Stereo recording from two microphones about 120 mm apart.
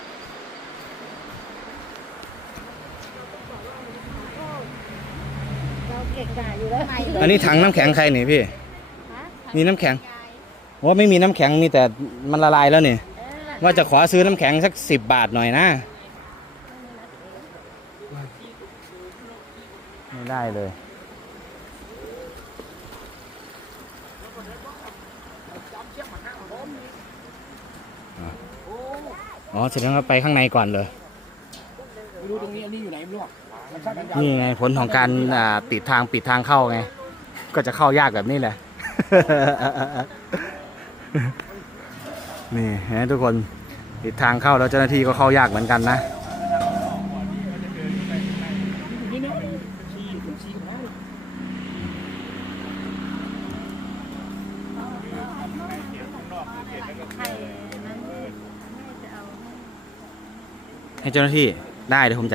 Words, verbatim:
เราเก่งกาอยู่แล้วอันนี้ถังน้ำแข็งใครนี่พี่มีน้ำแข็งว่าไม่มีน้ำแข็งมีแต่มันละลายแล้วนี่ว่าจะขอซื้อน้ำแข็งสักสิบบาทหน่อยนะไม่ได้เลยอ๋อแสดงว่าไปข้างในก่อนเลยไม่รู้ตรงนี้อันนี้อยู่ไหนไม่รู้นี่ไงผลของการปิดทางปิดทางเข้าไงก็จะเข้ายากแบบนี้แหละนี่นะทุกคนปิดทางเข้าแล้วเจ้าหน้าที่ก็เข้ายากเหมือนกันนะให้เจ้าหน้าที่ได้เดี๋ยวผม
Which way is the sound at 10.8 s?
85° left.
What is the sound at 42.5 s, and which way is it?
Speech, 30° left (ahead or behind).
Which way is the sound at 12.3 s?
40° left (ahead or behind).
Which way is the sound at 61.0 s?
45° left (ahead or behind).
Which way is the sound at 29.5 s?
90° left.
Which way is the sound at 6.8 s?
20° left (ahead or behind).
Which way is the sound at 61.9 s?
30° left (ahead or behind).